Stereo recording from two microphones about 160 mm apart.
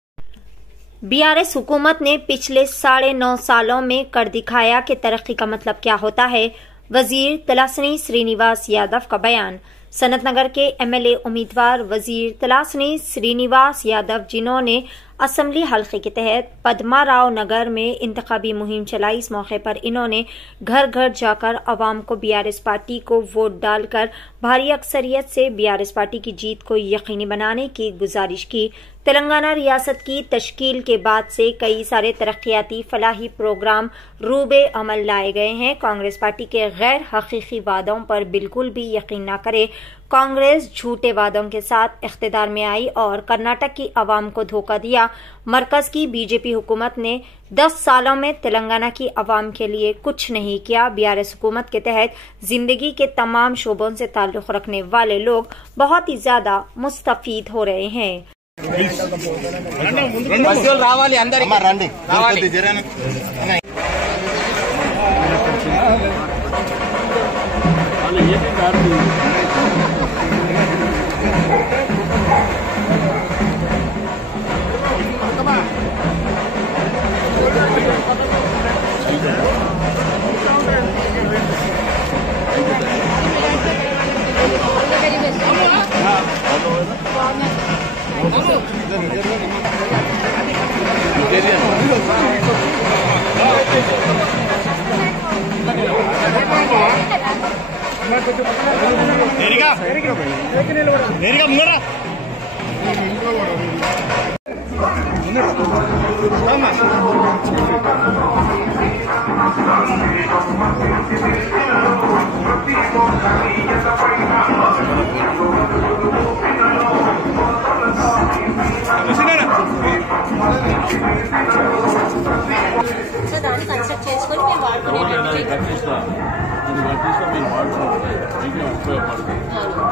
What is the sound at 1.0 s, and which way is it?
A woman's voice, 5° left (ahead or behind).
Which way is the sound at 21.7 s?
Centre (ahead or behind).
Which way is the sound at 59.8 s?
55° left (ahead or behind).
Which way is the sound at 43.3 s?
10° left (ahead or behind).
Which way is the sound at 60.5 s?
20° left (ahead or behind).